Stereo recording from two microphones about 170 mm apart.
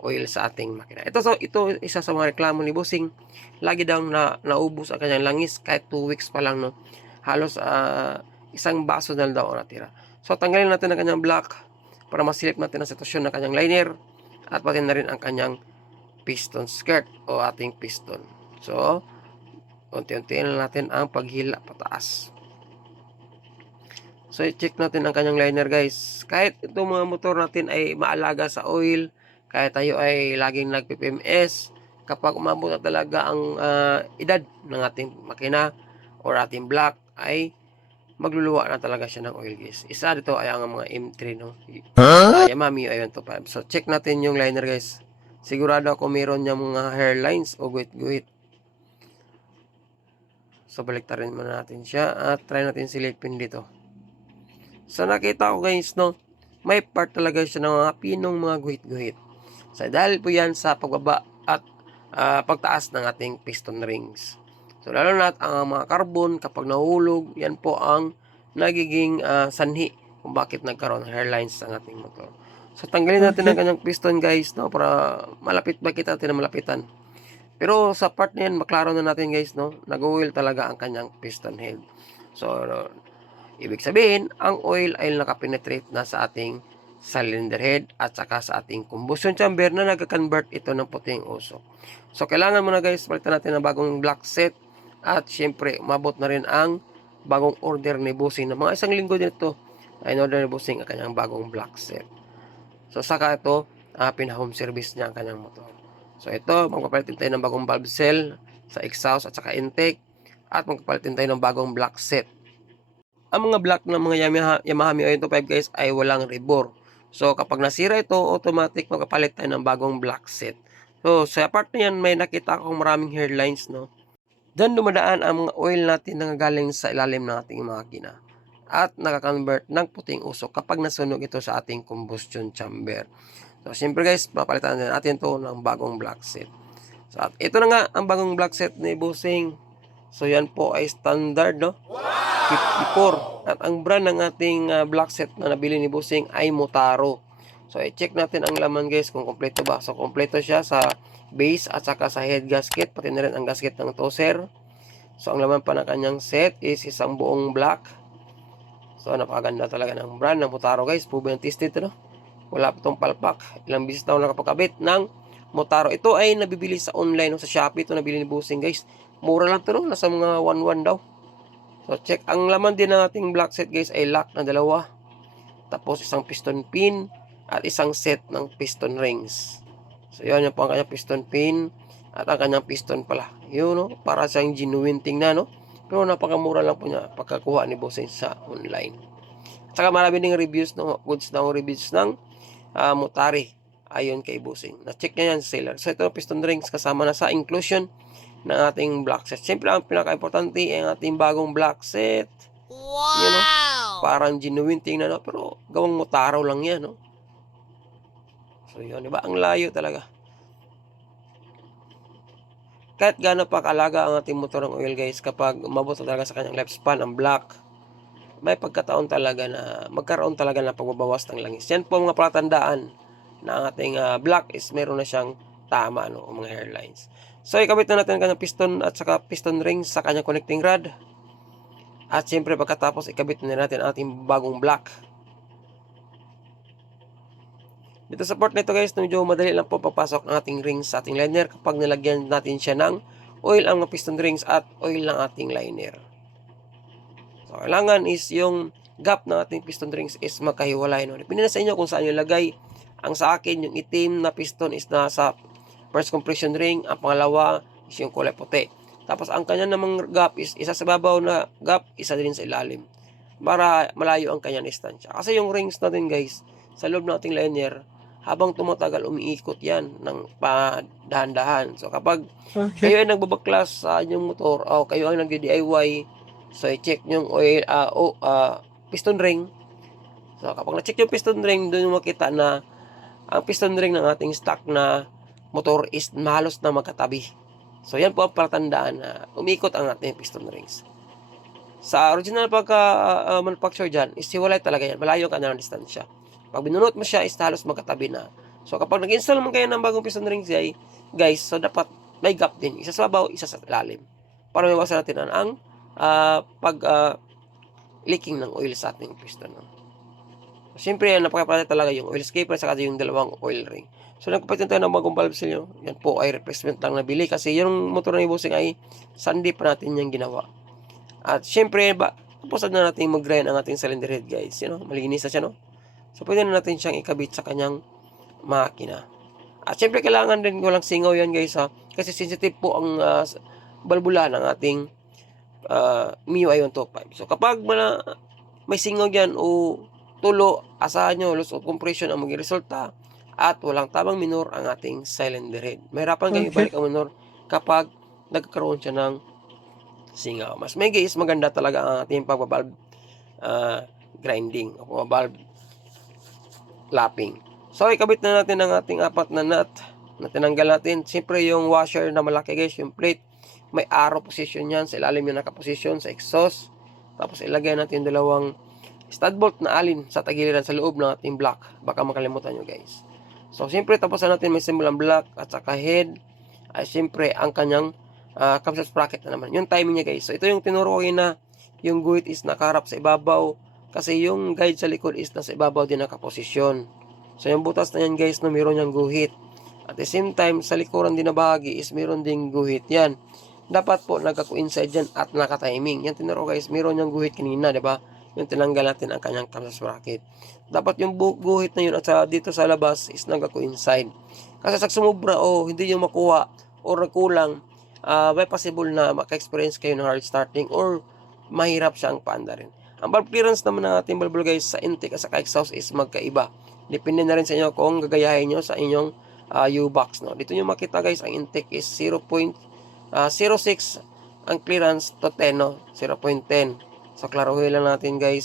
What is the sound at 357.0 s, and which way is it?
Speech, 5° right (ahead or behind).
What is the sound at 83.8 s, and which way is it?
Speech, 10° right (ahead or behind).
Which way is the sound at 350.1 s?
5° right (ahead or behind).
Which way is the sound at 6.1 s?
10° left (ahead or behind).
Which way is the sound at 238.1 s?
5° right (ahead or behind).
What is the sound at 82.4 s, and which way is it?
Speech, 40° right (ahead or behind).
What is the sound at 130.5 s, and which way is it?
Speech, 5° right (ahead or behind).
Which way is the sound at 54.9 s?
10° right (ahead or behind).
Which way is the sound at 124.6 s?
5° right (ahead or behind).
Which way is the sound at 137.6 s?
10° left (ahead or behind).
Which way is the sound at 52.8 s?
10° left (ahead or behind).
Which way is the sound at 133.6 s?
10° right (ahead or behind).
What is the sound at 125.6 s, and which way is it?
Speech, 15° left (ahead or behind).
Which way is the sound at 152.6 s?
Centre (ahead or behind).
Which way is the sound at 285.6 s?
5° right (ahead or behind).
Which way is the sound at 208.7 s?
5° right (ahead or behind).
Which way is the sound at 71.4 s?
5° right (ahead or behind).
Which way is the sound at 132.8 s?
10° left (ahead or behind).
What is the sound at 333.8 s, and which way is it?
Speech, 5° right (ahead or behind).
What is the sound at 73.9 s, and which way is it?
Speech, 15° right (ahead or behind).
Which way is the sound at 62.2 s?
Centre (ahead or behind).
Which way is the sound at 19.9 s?
10° right (ahead or behind).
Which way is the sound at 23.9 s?
10° right (ahead or behind).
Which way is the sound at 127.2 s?
Centre (ahead or behind).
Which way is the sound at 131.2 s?
15° left (ahead or behind).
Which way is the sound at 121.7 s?
Centre (ahead or behind).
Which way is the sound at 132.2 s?
10° left (ahead or behind).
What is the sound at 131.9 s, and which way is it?
Speech, 5° right (ahead or behind).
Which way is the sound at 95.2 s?
10° right (ahead or behind).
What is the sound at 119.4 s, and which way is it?
Speech, 5° right (ahead or behind).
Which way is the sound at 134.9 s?
10° left (ahead or behind).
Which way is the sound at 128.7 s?
15° left (ahead or behind).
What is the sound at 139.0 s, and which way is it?
Speech, 5° right (ahead or behind).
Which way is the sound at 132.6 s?
5° right (ahead or behind).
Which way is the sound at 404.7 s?
5° right (ahead or behind).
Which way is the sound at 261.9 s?
5° right (ahead or behind).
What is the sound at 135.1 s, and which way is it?
Speech, 10° right (ahead or behind).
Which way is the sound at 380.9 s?
10° right (ahead or behind).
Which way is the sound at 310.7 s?
5° right (ahead or behind).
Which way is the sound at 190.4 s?
10° right (ahead or behind).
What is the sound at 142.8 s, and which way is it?
Speech, centre (ahead or behind).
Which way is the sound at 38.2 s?
10° right (ahead or behind).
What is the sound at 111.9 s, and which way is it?
Speech, 10° left (ahead or behind).